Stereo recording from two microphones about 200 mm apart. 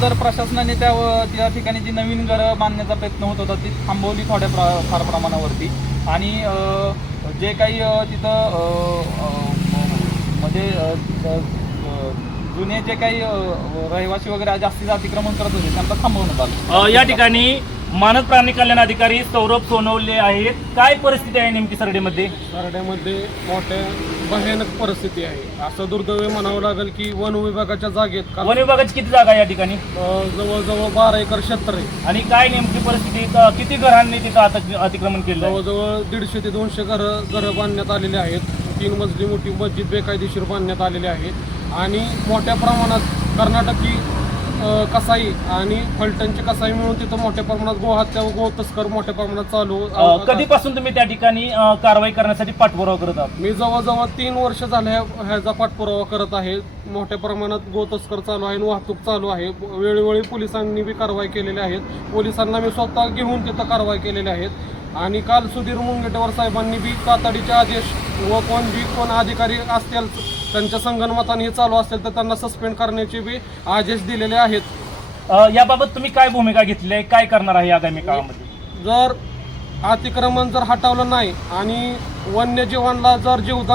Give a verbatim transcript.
तर प्रशासनाने त्या त्या ठिकाणी जी नवीन घरं बांधण्याचा प्रयत्न होत होता ती थांबवली थोड्या प्र फार प्रमाणावरती आणि जे काही तिथं म्हणजे जुने जे काही रहिवासी वगैरे जास्तीचं अतिक्रमण करत होते त्यांना थांबवण्यात आलं। या ठिकाणी मानव प्राणी कल्याण अधिकारी सौरभ सोनवले आहेत। काय परिस्थिती आहे नेमकी सरड्यामध्ये? सरड्यामध्ये मोठ्या भयानक परिस्थिती आहे। असं दुर्दैवी म्हणावं लागेल की वन विभागाच्या जागेत वन विभागाची किती जागा या ठिकाणी? जवळजवळ बारा एकर क्षेत्र आहे। आणि काय नेमकी परिस्थिती, किती घरांनी तिथं अतिक्रमण केलं? जवळजवळ दीडशे ते दोनशे घर घरं बांधण्यात आलेले आहेत। तीन मजली मोठी मस्जिद बेकायदेशीर बांधण्यात आलेली आहे आणि मोठ्या प्रमाणात कर्नाटकी कसाई आणि फलटणची कसाई मिळून तिथं मोठ्या प्रमाणात गोहत्या व गो तस्कर मोठ्या प्रमाणात चालू। कधीपासून तुम्ही त्या ठिकाणी कारवाई करण्यासाठी पाठपुरावा करत आहात? मी जवळजवळ तीन वर्ष झाले ह्याचा पाठपुरावा करत आहे। मोठ्या प्रमाणात गो तस्कर चालू आहे, वाहतूक चालू आहे। वेळोवेळी पोलिसांनी बी कारवाई केलेली आहेत। पोलिसांना मी स्वतः घेऊन तिथं कारवाई केलेली आहेत आणि काल सुधीर मुनगंटीवार साहेबांनी बी तातडीचे आदेश व कोण जी कोण अधिकारी असतील त्यांच्या संगनमताने हे चालू असेल तर त्यांना सस्पेंड करण्याचे बी आदेश दिलेले आहेत। याबाबत तुम्ही काय भूमिका घेतली आहे, काय करणार आहे आगामी काळामध्ये? जर अतिक्रमण जर हटवलं नाही आणि वन्यजीवांना जर जीवदान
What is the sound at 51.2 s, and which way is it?
A man's voice, 20° right (ahead or behind).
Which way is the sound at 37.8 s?
Centre (ahead or behind).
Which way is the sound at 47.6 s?
Centre (ahead or behind).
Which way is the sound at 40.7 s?
5° right (ahead or behind).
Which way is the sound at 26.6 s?
Centre (ahead or behind).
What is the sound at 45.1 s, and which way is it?
Speech, centre (ahead or behind).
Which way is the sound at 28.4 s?
10° right (ahead or behind).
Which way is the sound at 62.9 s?
Centre (ahead or behind).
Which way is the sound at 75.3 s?
10° right (ahead or behind).